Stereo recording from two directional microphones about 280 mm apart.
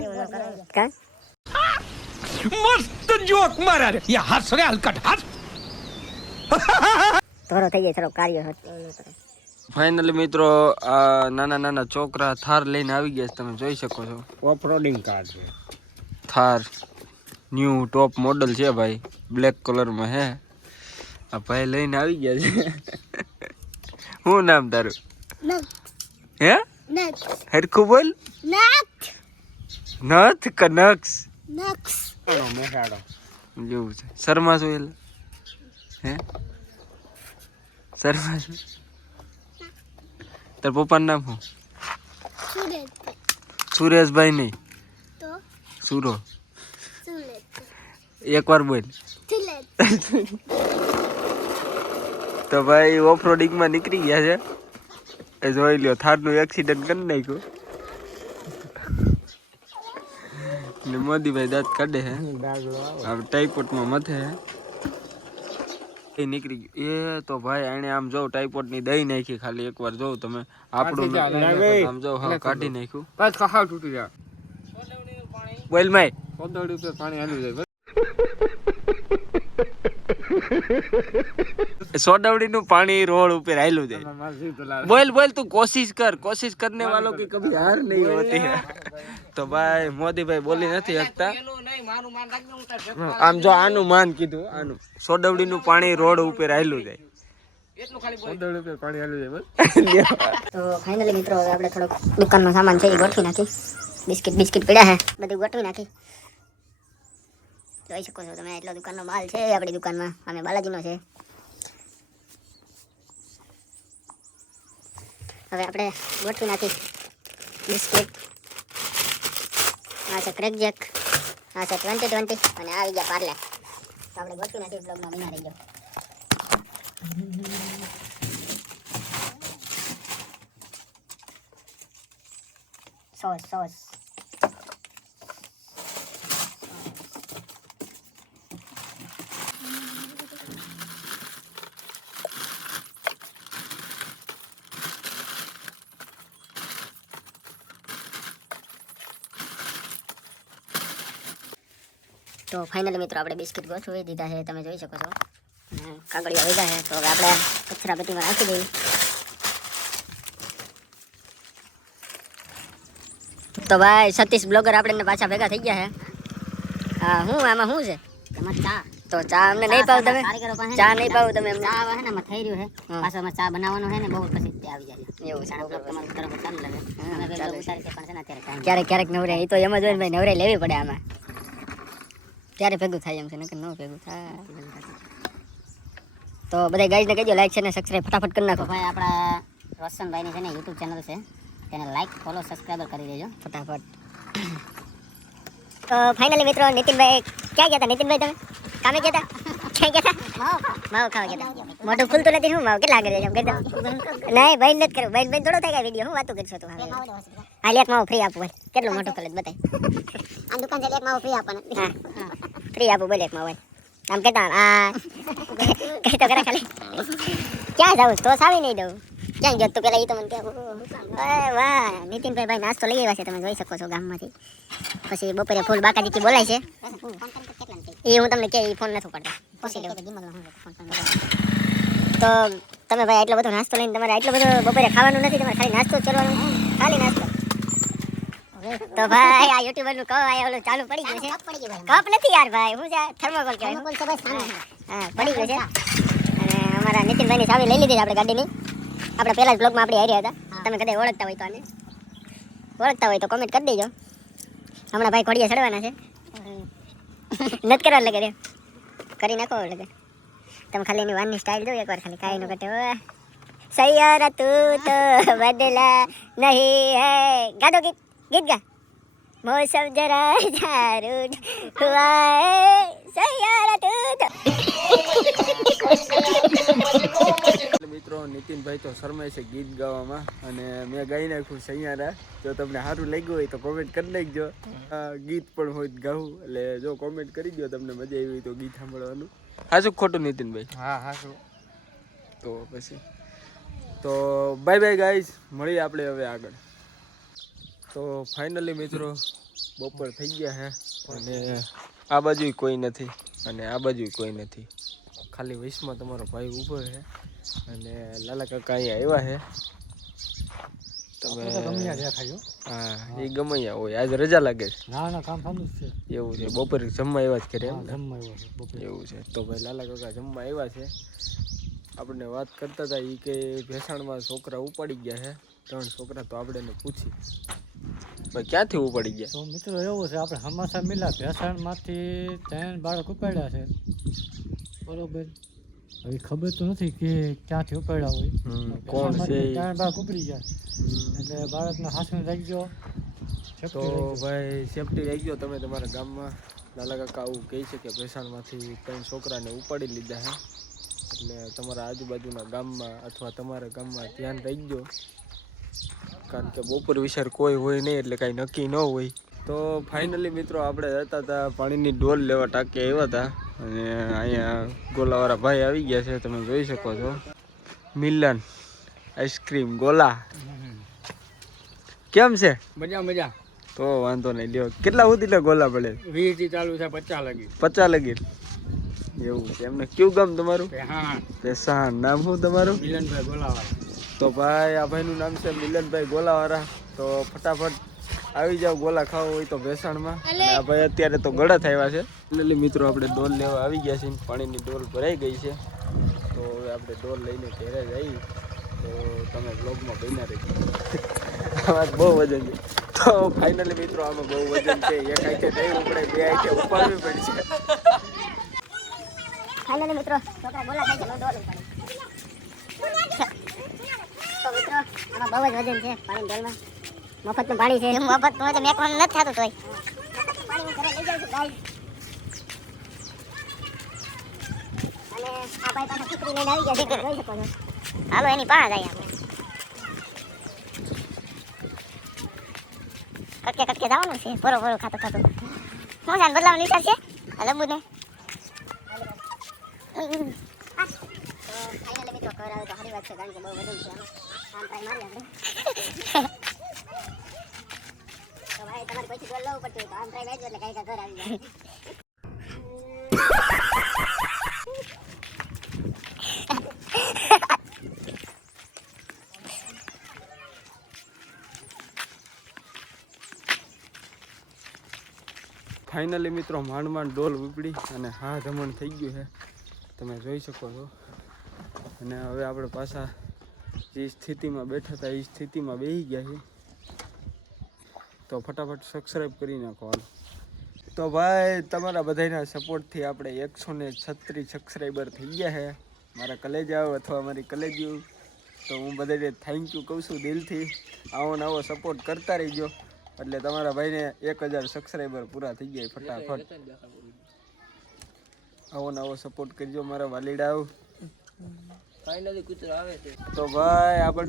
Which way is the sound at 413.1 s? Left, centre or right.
Centre.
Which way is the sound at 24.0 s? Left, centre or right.
Centre.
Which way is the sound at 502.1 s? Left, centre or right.
Right.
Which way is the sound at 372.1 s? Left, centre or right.
Centre.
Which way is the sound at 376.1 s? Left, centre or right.
Centre.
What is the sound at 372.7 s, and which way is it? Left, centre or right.
Speech, centre.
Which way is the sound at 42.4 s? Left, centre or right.
Centre.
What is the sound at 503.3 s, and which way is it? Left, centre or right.
Speech, centre.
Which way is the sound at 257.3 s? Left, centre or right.
Centre.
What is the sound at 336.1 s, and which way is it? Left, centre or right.
Speech, centre.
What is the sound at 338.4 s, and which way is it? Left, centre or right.
Speech, centre.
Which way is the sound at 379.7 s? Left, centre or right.
Centre.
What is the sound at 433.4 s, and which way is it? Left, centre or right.
Speech, centre.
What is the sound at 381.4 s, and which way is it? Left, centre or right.
Speech, centre.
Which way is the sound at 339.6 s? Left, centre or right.
Centre.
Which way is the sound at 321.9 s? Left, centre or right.
Centre.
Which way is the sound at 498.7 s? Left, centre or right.
Centre.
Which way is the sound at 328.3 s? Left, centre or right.
Centre.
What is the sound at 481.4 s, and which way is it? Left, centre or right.
A man's voice, centre.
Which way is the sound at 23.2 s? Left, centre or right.
Centre.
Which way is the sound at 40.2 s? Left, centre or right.
Centre.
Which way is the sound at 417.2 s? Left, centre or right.
Centre.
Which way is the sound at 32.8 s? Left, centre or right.
Right.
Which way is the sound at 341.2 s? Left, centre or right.
Centre.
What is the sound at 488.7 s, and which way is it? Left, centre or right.
Speech, centre.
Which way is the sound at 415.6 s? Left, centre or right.
Centre.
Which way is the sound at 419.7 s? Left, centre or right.
Centre.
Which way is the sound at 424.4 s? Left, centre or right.
Centre.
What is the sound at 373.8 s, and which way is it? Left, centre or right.
Speech, centre.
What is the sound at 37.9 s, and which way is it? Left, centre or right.
Speech, centre.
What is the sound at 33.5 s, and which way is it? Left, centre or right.
Speech, centre.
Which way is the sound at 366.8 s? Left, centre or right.
Centre.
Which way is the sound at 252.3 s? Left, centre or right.
Centre.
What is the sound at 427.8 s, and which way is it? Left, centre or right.
Speech, centre.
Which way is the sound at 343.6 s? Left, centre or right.
Right.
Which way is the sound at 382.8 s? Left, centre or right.
Centre.